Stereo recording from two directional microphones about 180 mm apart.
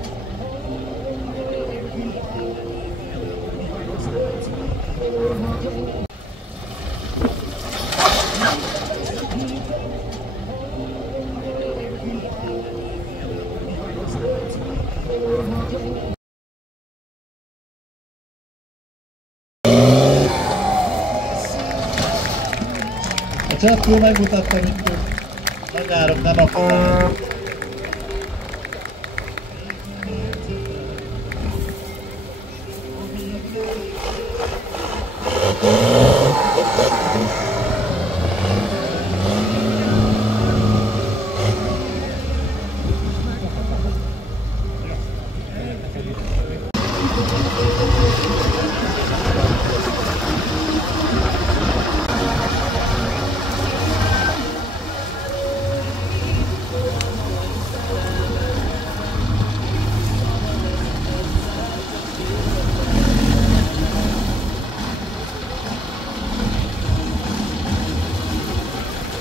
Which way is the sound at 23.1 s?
55° right (ahead or behind).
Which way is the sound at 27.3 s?
60° right (ahead or behind).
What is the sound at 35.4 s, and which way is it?
Vehicle, 5° right (ahead or behind).